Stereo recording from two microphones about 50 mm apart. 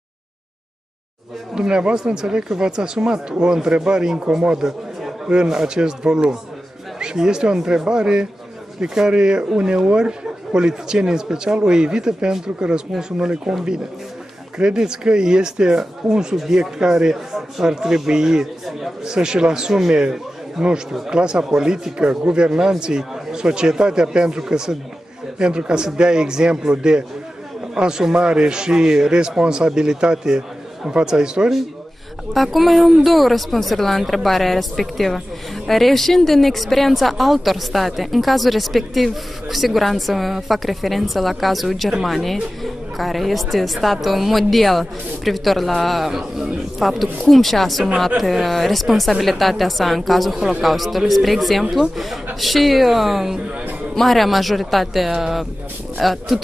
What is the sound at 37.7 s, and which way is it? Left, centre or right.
Speech, centre.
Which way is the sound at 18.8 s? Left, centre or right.
Centre.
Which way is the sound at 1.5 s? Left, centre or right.
Centre.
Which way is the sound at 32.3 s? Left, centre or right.
Centre.